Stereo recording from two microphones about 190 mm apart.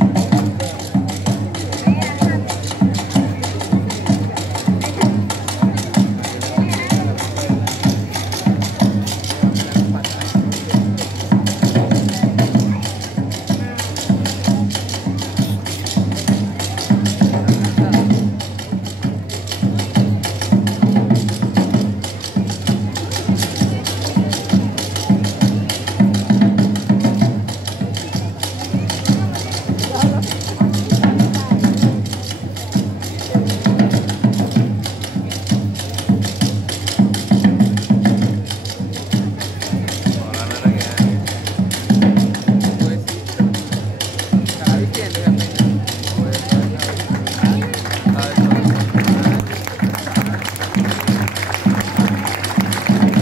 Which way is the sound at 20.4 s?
50° right (ahead or behind).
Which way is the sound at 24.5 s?
50° right (ahead or behind).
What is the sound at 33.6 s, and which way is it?
Music, 50° right (ahead or behind).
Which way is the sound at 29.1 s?
50° right (ahead or behind).